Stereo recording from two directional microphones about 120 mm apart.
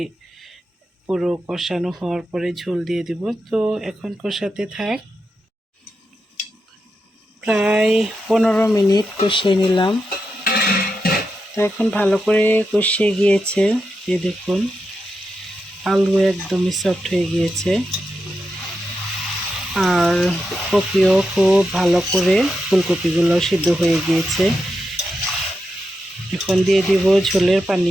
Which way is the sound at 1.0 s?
5° right (ahead or behind).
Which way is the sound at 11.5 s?
15° left (ahead or behind).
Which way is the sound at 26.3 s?
Centre (ahead or behind).